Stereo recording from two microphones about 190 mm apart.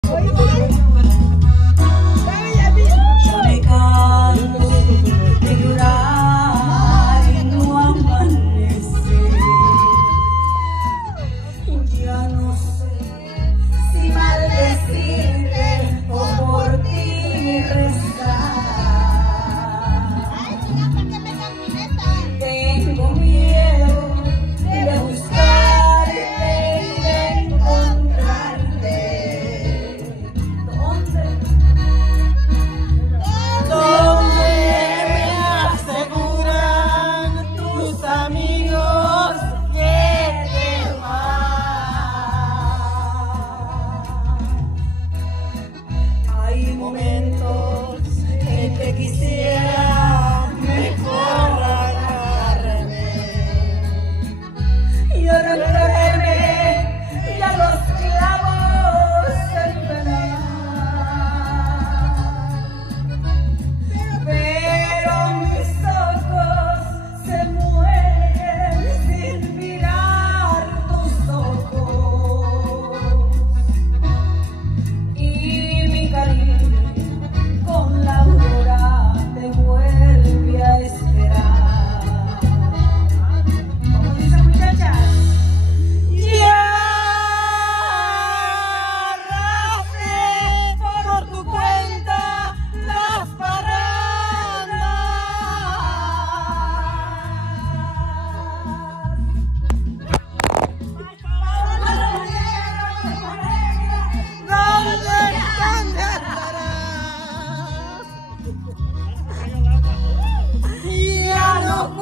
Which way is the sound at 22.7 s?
60° right (ahead or behind).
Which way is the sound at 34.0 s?
30° right (ahead or behind).